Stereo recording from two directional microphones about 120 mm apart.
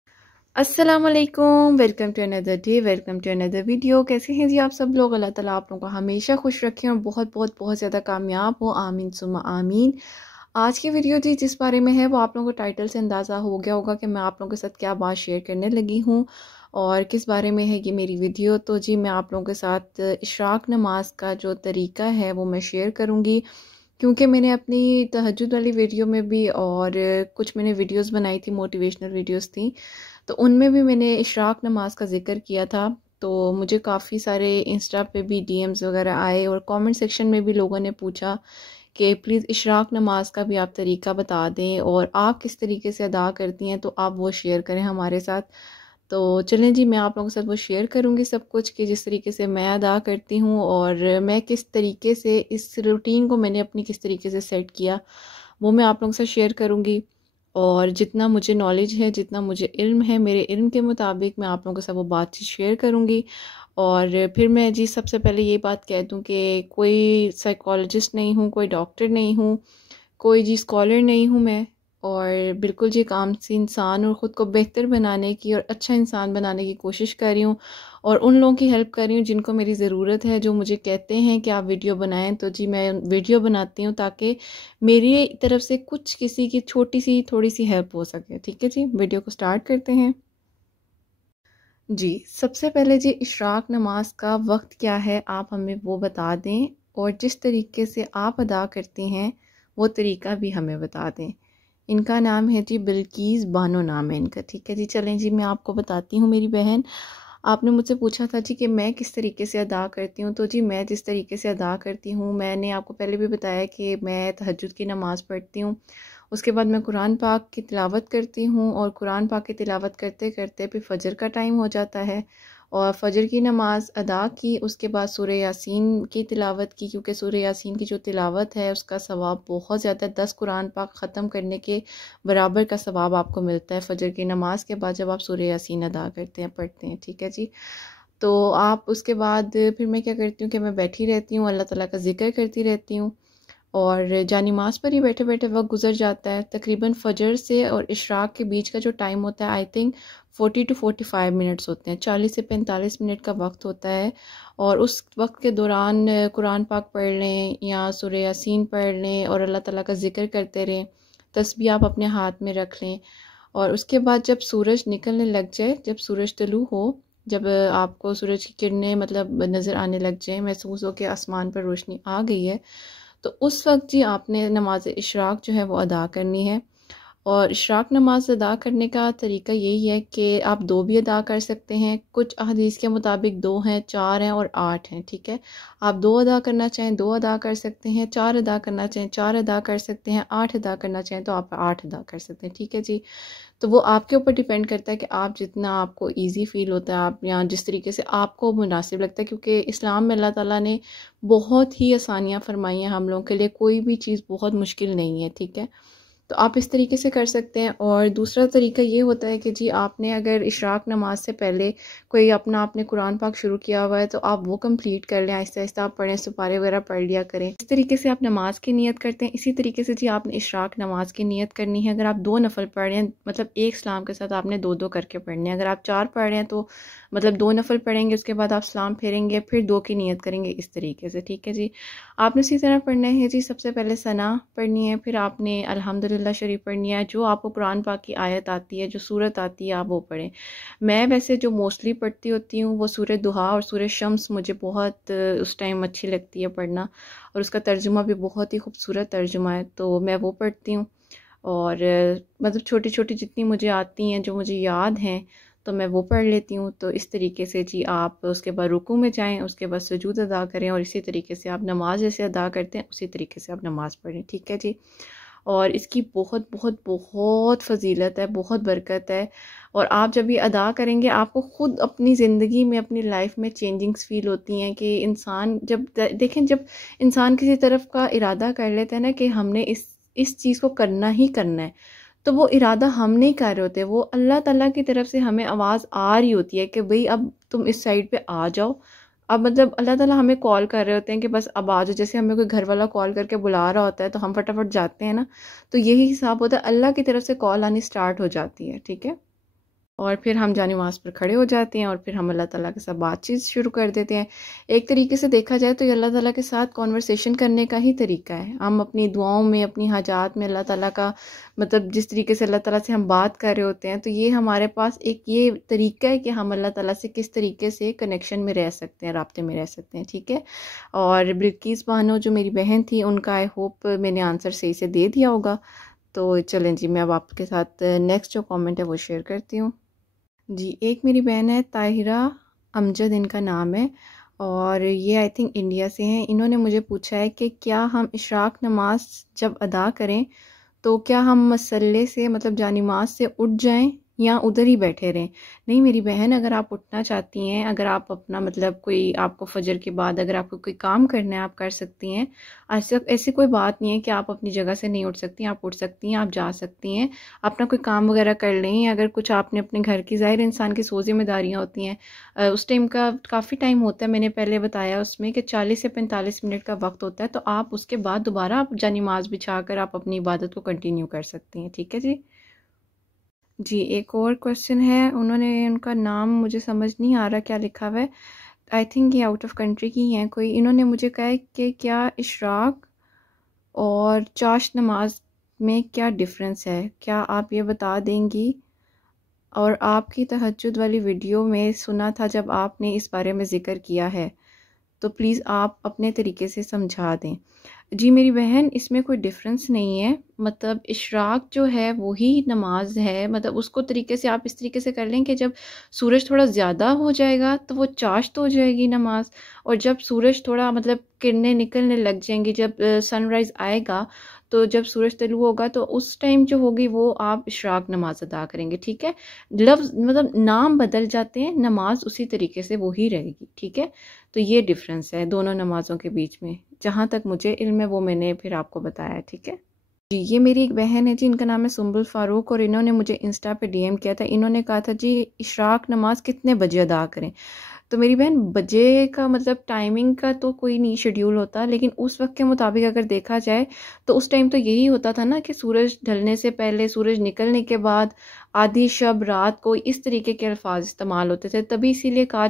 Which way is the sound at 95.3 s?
20° left (ahead or behind).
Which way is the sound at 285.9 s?
15° left (ahead or behind).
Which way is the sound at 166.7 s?
40° left (ahead or behind).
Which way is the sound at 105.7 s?
45° left (ahead or behind).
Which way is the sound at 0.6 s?
15° left (ahead or behind).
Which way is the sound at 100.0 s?
15° left (ahead or behind).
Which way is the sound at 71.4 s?
40° left (ahead or behind).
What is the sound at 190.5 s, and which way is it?
A woman's voice, 35° left (ahead or behind).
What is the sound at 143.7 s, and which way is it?
Speech, 30° left (ahead or behind).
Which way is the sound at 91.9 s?
25° left (ahead or behind).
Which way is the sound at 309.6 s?
30° left (ahead or behind).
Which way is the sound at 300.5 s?
25° left (ahead or behind).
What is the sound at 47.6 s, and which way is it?
Speech, 40° left (ahead or behind).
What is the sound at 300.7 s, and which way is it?
Speech, 40° left (ahead or behind).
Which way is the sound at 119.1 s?
25° left (ahead or behind).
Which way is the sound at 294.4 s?
15° left (ahead or behind).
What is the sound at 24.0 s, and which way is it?
Speech, 35° left (ahead or behind).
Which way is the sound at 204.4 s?
55° left (ahead or behind).